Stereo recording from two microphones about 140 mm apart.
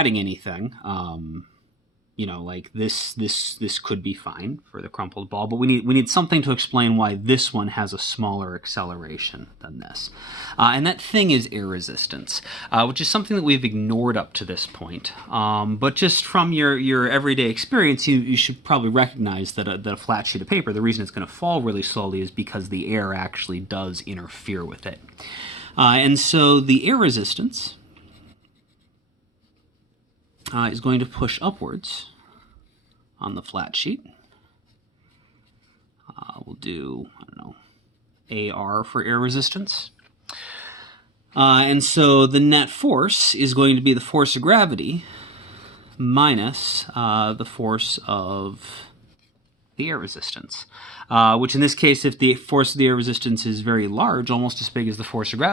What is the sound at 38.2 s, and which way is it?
Speech, 40° right (ahead or behind).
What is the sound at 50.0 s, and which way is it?
Speech, 10° right (ahead or behind).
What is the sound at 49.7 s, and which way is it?
Speech, 30° right (ahead or behind).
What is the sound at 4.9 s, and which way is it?
Speech, 10° right (ahead or behind).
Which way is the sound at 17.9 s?
25° right (ahead or behind).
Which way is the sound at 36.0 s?
40° right (ahead or behind).